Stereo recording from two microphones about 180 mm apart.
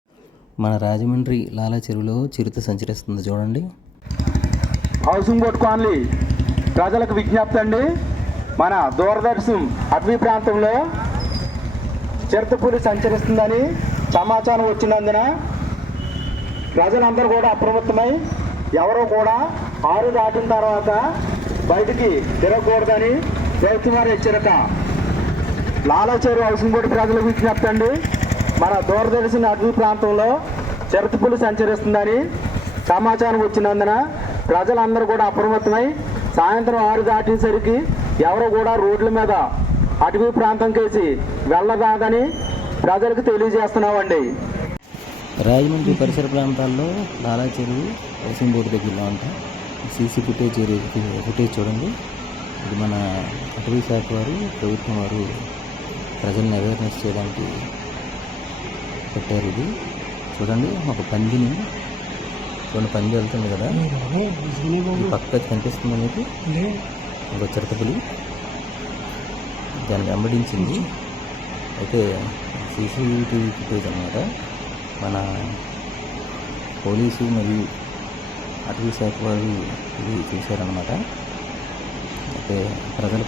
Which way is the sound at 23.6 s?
70° left (ahead or behind).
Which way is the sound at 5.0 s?
10° right (ahead or behind).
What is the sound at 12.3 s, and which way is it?
A man's voice, 10° right (ahead or behind).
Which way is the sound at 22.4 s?
45° left (ahead or behind).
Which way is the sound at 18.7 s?
20° right (ahead or behind).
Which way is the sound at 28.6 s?
20° right (ahead or behind).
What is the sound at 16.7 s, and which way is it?
A man's voice, 65° right (ahead or behind).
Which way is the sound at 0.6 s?
25° left (ahead or behind).